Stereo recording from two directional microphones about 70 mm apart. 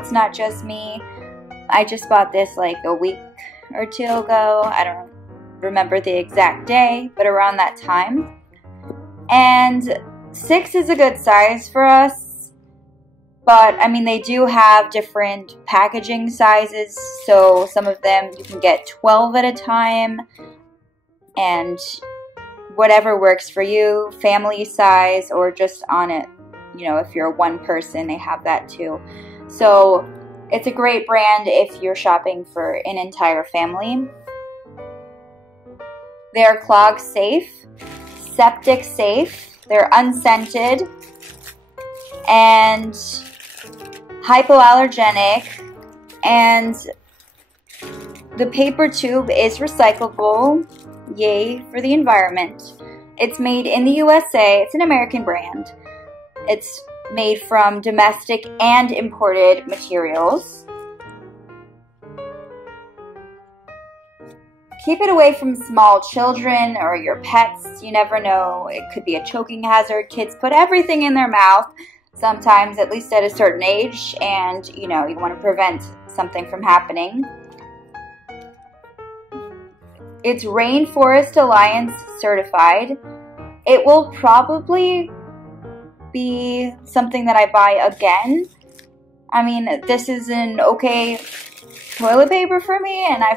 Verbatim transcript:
It's not just me. I just bought this like a week or two ago. I don't remember the exact day, but around that time. And six is a good size for us. But I mean, they do have different packaging sizes. So some of them you can get twelve at a time. And whatever works for you, family size or just on it. You know, if you're one person, they have that too. So it's a great brand if you're shopping for an entire family. They're clog safe, septic safe, they're unscented, and hypoallergenic, and the paper tube is recyclable. Yay for the environment. It's made in the U S A. It's an American brand. It's made from domestic and imported materials. Keep it away from small children or your pets. You never know. It could be a choking hazard. Kids put everything in their mouth sometimes, at least at a certain age, and you know, you want to prevent something from happening. It's Rainforest Alliance certified. It will probably be something that I buy again. I mean, this is an okay toilet paper for me, and I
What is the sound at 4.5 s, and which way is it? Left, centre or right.
A woman's voice, centre.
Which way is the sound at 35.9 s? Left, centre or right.
Centre.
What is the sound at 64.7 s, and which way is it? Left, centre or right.
Speech, right.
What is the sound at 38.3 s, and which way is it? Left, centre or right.
A woman's voice, centre.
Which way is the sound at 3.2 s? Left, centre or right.
Centre.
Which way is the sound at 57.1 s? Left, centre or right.
Centre.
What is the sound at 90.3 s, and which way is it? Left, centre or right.
Speech, centre.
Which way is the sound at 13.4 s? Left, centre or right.
Right.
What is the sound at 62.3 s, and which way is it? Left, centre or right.
Music, centre.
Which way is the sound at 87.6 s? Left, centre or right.
Centre.